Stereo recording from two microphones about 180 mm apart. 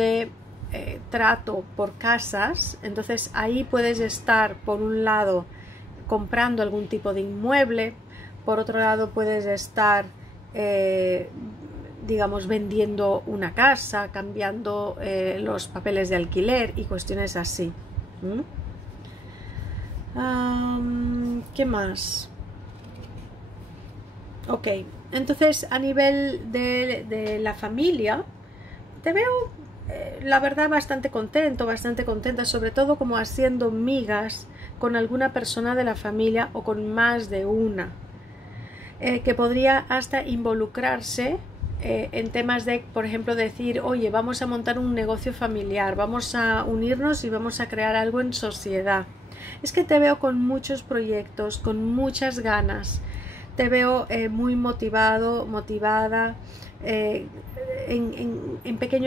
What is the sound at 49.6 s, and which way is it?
Speech, 15° right (ahead or behind).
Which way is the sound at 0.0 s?
Centre (ahead or behind).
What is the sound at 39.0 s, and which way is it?
Speech, 15° right (ahead or behind).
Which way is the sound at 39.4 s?
15° right (ahead or behind).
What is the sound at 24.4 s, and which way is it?
A woman's voice, 30° right (ahead or behind).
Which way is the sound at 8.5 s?
20° right (ahead or behind).